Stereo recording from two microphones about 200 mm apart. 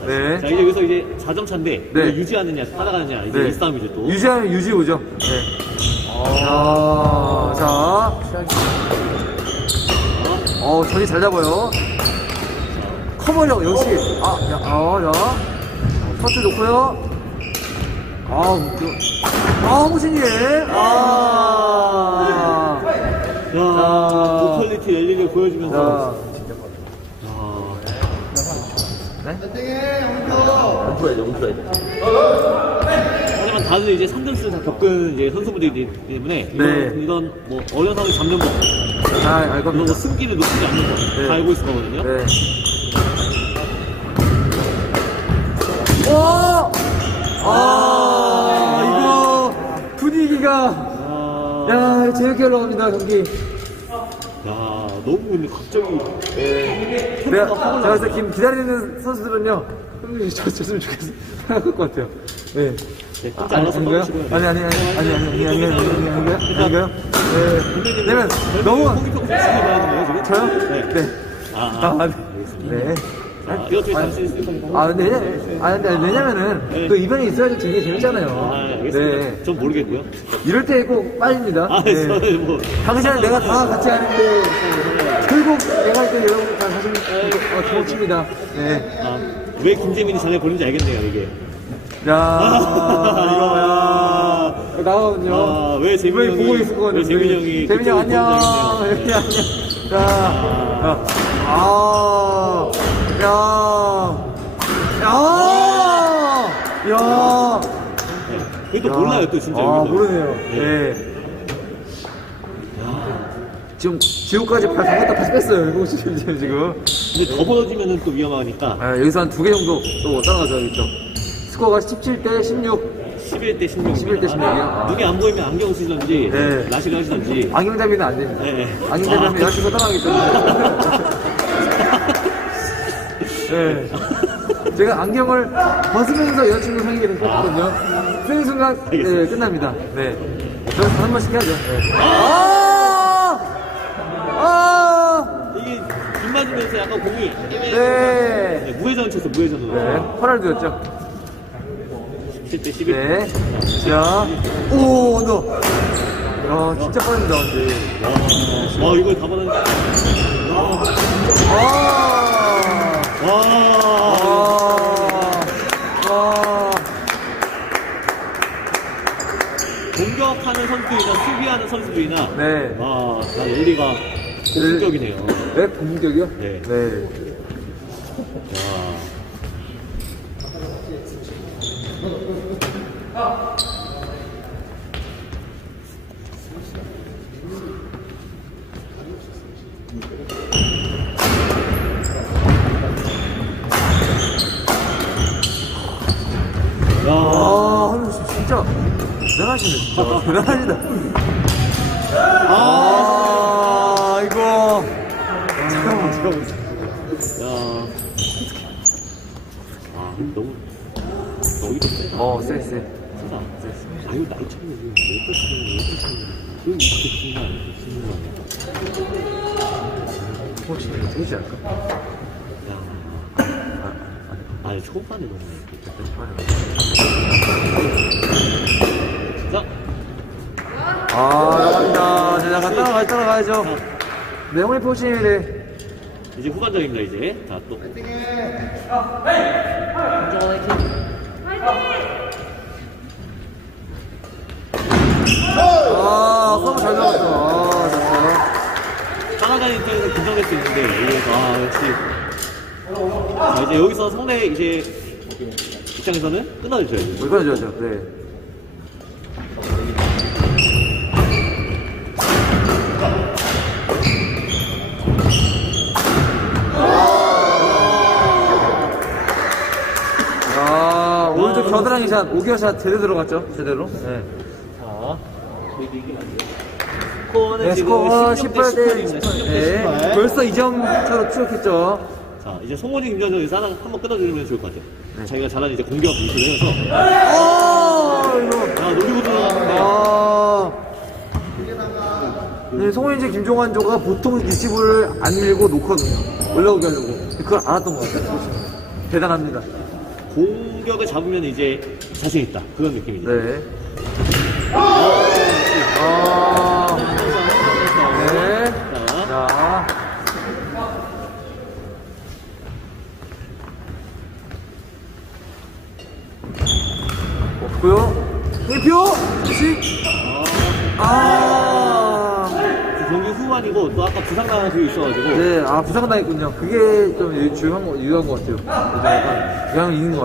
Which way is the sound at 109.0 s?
35° right (ahead or behind).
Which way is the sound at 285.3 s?
30° right (ahead or behind).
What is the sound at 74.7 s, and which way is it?
A man's voice, 15° right (ahead or behind).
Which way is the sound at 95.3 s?
30° right (ahead or behind).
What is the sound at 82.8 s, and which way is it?
A man's voice, 10° right (ahead or behind).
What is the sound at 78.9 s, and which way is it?
A man's voice, 15° right (ahead or behind).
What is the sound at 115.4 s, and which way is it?
Speech, 20° right (ahead or behind).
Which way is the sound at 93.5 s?
15° right (ahead or behind).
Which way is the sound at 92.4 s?
35° right (ahead or behind).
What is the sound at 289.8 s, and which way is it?
Mantra, centre (ahead or behind).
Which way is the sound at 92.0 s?
10° right (ahead or behind).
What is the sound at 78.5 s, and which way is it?
Speech, 35° right (ahead or behind).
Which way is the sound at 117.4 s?
30° right (ahead or behind).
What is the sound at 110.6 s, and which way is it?
Wail, 15° right (ahead or behind).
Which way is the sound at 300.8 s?
35° right (ahead or behind).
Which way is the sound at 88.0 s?
15° right (ahead or behind).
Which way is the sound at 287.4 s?
10° right (ahead or behind).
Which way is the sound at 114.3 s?
15° right (ahead or behind).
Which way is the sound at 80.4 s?
15° right (ahead or behind).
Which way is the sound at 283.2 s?
35° right (ahead or behind).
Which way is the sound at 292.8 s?
10° right (ahead or behind).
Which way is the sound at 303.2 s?
10° right (ahead or behind).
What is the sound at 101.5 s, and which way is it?
Wail, 15° right (ahead or behind).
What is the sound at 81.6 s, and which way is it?
Speech, 35° right (ahead or behind).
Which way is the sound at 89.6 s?
35° right (ahead or behind).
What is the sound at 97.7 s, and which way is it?
Speech, 15° right (ahead or behind).